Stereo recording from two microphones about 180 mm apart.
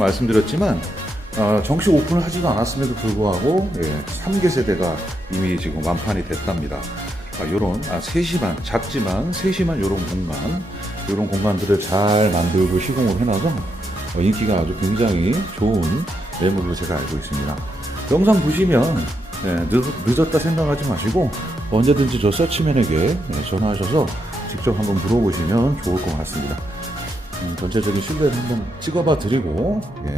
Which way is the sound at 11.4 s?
20° right (ahead or behind).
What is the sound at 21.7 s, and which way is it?
Speech, 30° right (ahead or behind).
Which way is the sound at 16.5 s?
20° right (ahead or behind).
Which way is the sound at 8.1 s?
Centre (ahead or behind).